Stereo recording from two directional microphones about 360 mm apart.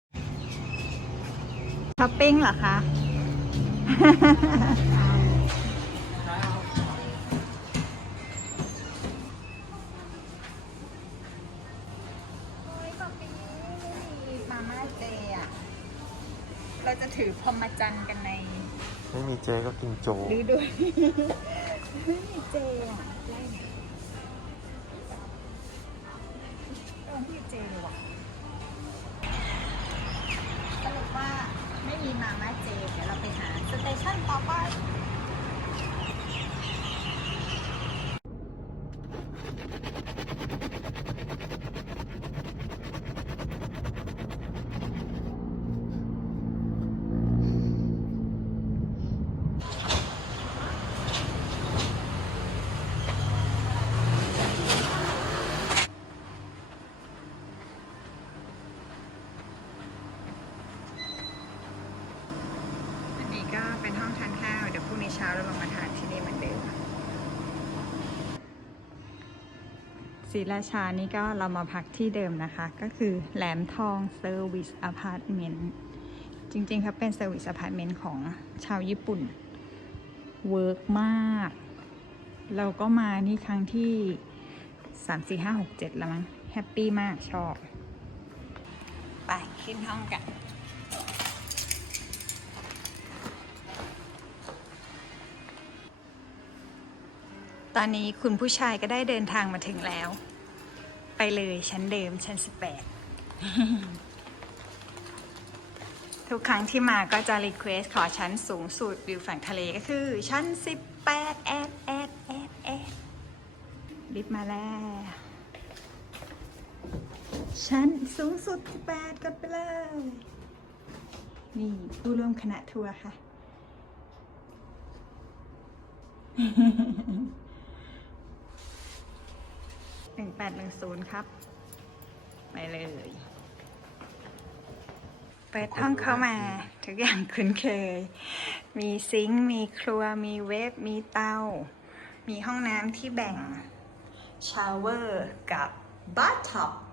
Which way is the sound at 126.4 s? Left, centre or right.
Centre.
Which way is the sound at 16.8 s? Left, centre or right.
Right.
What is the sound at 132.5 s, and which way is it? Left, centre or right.
A woman's voice, centre.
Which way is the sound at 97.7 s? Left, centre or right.
Centre.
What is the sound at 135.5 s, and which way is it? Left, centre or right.
A woman's voice, centre.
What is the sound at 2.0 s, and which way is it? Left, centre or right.
A woman's voice, centre.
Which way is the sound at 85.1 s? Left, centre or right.
Centre.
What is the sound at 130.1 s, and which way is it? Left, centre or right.
A woman's voice, centre.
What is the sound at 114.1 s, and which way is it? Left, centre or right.
Speech, centre.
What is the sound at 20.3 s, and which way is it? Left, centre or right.
Speech, right.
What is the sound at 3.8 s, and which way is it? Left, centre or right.
Speech, centre.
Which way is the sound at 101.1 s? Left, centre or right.
Centre.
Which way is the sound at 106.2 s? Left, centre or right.
Centre.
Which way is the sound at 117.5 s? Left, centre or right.
Centre.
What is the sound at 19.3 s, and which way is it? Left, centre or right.
Vehicle, centre.